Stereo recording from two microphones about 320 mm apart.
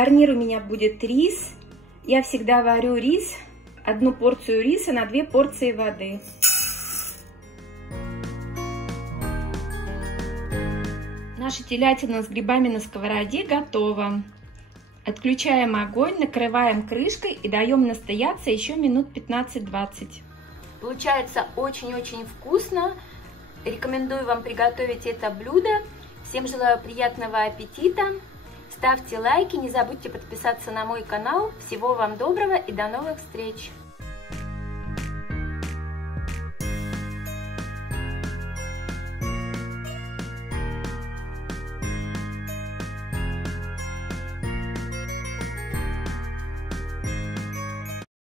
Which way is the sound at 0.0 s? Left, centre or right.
Centre.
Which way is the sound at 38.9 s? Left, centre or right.
Centre.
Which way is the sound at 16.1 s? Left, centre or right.
Centre.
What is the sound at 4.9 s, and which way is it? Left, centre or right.
Speech, centre.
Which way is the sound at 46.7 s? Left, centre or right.
Centre.